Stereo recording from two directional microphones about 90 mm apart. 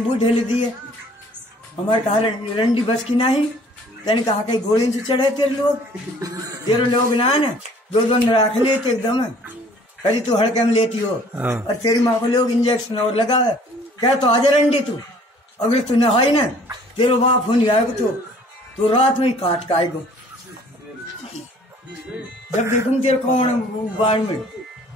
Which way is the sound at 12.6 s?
90° left.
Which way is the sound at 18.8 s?
90° left.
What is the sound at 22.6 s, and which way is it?
Speech, 30° right (ahead or behind).